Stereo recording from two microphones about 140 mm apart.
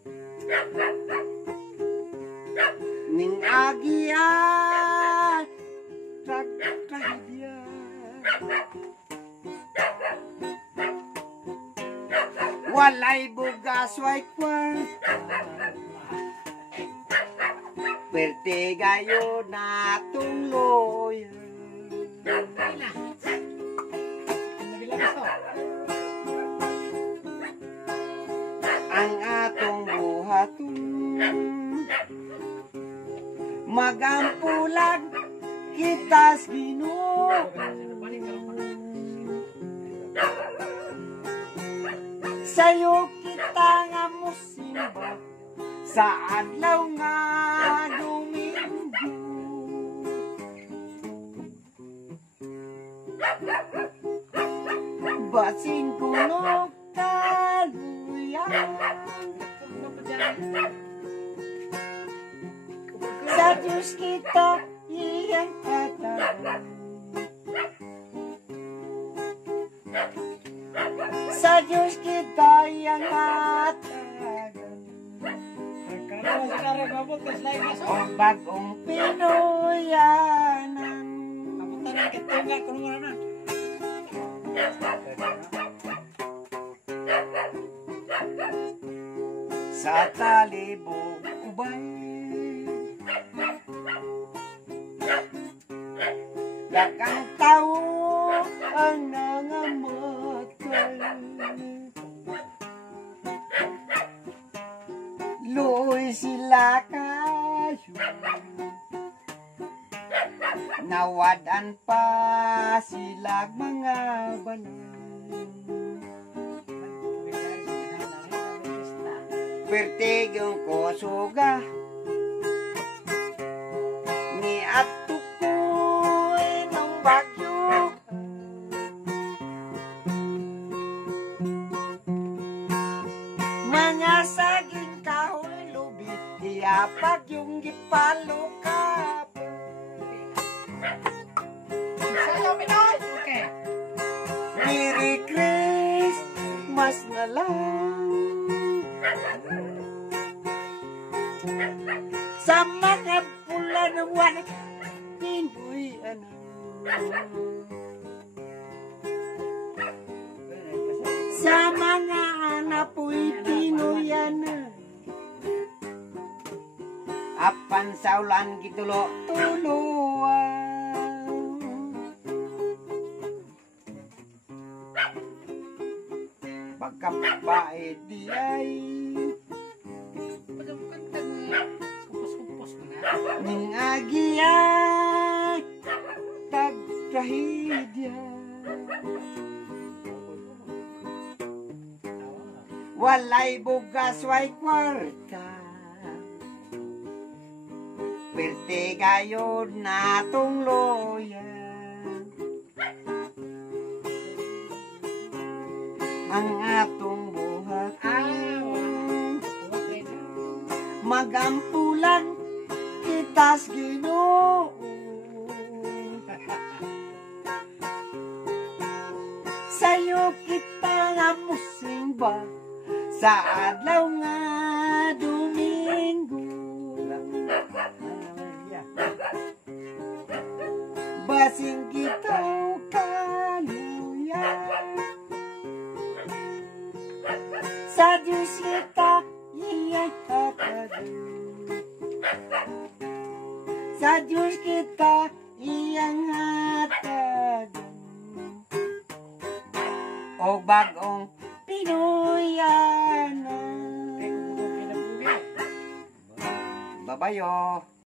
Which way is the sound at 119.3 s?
15° right (ahead or behind).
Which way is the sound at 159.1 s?
20° right (ahead or behind).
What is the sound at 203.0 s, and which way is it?
Music, 10° right (ahead or behind).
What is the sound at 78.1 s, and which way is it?
Music, 10° right (ahead or behind).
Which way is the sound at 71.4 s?
5° right (ahead or behind).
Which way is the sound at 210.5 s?
20° right (ahead or behind).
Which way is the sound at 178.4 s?
10° right (ahead or behind).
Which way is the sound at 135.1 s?
5° right (ahead or behind).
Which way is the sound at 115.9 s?
10° right (ahead or behind).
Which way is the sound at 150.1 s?
15° right (ahead or behind).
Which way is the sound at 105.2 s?
10° right (ahead or behind).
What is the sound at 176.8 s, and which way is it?
Music, 5° right (ahead or behind).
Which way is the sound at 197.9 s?
5° right (ahead or behind).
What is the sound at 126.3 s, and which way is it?
Music, 5° right (ahead or behind).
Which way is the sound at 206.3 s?
10° left (ahead or behind).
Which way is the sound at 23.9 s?
10° right (ahead or behind).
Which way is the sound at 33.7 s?
10° left (ahead or behind).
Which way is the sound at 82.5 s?
50° left (ahead or behind).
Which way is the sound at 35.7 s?
Centre (ahead or behind).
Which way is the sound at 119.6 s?
Centre (ahead or behind).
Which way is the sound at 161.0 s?
15° right (ahead or behind).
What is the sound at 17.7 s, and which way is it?
Music, 5° right (ahead or behind).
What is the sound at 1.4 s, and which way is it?
Music, 20° right (ahead or behind).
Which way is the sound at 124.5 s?
Centre (ahead or behind).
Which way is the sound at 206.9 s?
5° right (ahead or behind).